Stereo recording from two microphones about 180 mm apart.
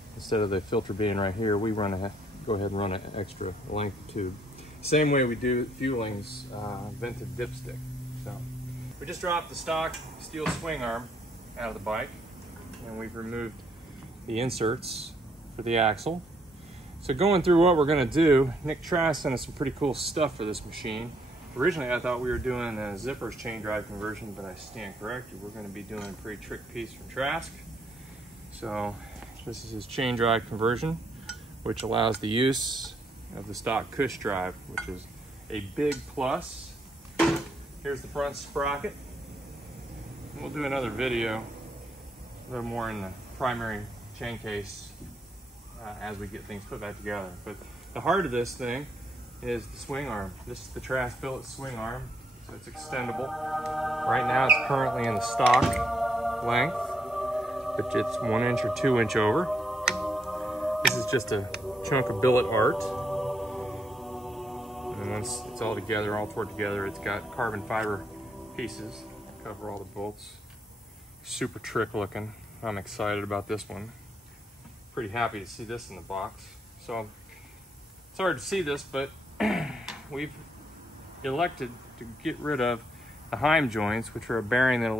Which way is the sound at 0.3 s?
25° left (ahead or behind).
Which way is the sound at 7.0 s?
Centre (ahead or behind).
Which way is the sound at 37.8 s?
Centre (ahead or behind).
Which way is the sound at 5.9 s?
30° left (ahead or behind).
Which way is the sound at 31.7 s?
30° right (ahead or behind).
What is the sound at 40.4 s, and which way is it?
Speech, centre (ahead or behind).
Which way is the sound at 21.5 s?
5° right (ahead or behind).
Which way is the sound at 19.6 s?
25° right (ahead or behind).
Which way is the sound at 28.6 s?
Centre (ahead or behind).